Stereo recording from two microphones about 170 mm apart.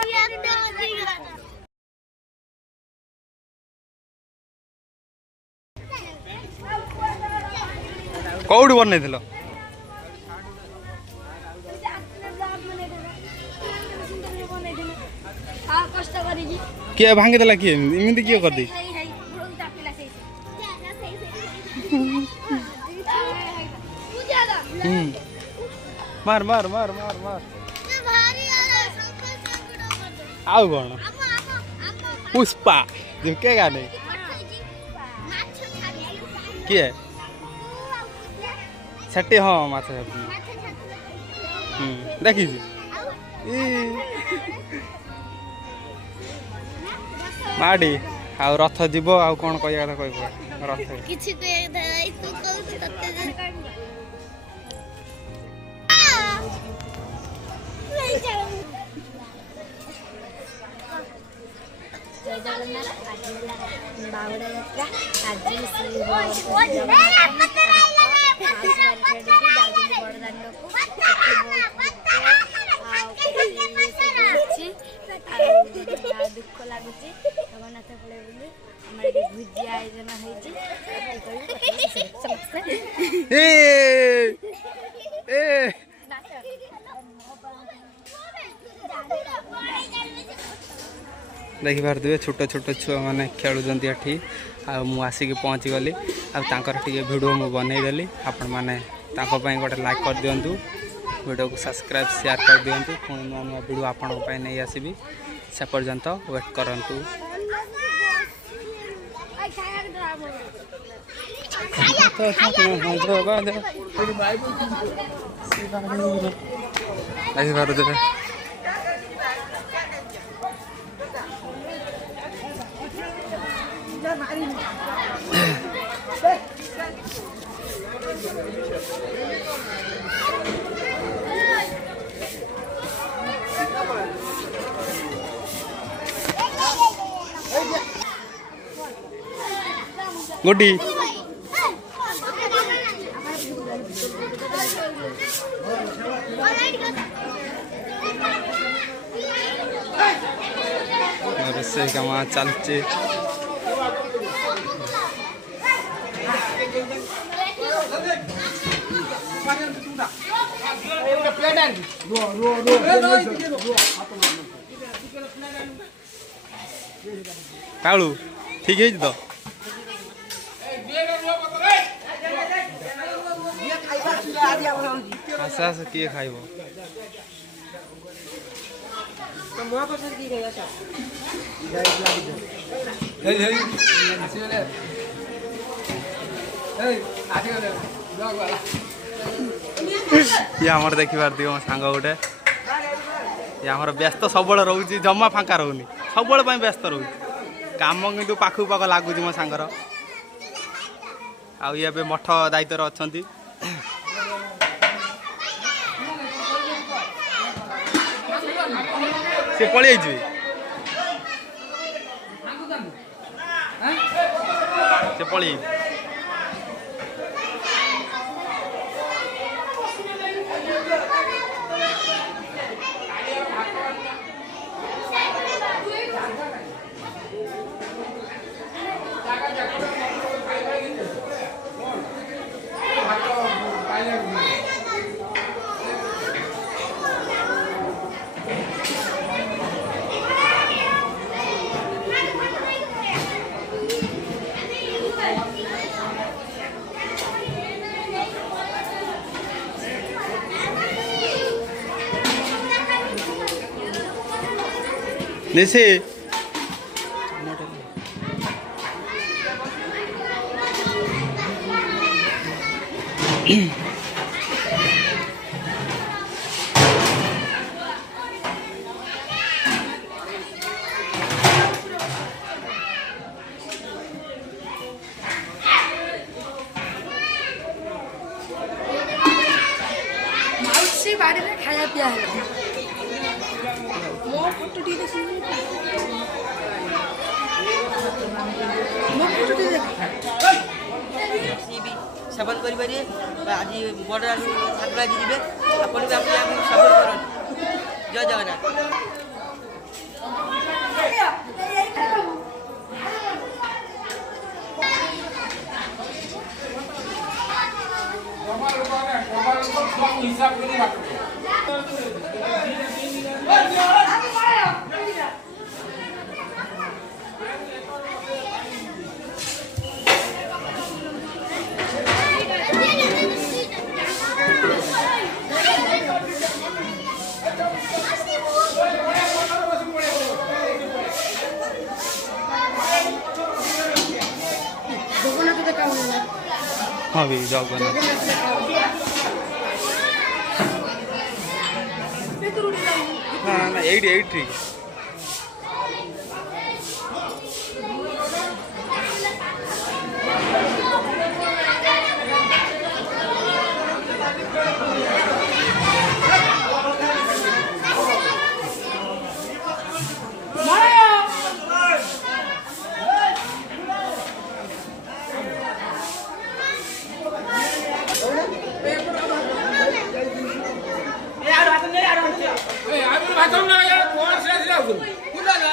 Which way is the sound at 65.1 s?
60° right (ahead or behind).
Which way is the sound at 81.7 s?
25° right (ahead or behind).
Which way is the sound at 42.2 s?
30° right (ahead or behind).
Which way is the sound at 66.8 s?
80° right.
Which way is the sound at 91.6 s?
5° right (ahead or behind).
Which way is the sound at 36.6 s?
25° right (ahead or behind).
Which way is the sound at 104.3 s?
15° right (ahead or behind).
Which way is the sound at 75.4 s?
50° right (ahead or behind).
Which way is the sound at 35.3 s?
70° right (ahead or behind).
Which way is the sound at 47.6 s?
20° right (ahead or behind).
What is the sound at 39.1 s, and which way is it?
Speech, 20° right (ahead or behind).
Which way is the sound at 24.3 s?
40° left (ahead or behind).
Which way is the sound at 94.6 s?
20° right (ahead or behind).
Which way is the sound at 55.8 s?
5° right (ahead or behind).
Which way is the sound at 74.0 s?
90° right.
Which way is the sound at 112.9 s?
25° right (ahead or behind).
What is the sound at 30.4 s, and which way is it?
Speech, 40° right (ahead or behind).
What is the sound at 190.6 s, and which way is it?
Speech, 10° right (ahead or behind).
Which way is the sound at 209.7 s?
15° right (ahead or behind).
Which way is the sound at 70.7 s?
90° right.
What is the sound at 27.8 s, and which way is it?
Music, 70° right (ahead or behind).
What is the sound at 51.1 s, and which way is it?
A woman's voice, 65° right (ahead or behind).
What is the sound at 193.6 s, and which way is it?
Speech, 5° right (ahead or behind).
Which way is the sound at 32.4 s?
40° right (ahead or behind).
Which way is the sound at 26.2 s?
10° right (ahead or behind).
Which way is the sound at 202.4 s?
25° right (ahead or behind).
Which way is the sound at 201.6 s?
10° right (ahead or behind).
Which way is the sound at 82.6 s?
70° right (ahead or behind).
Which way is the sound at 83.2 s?
15° right (ahead or behind).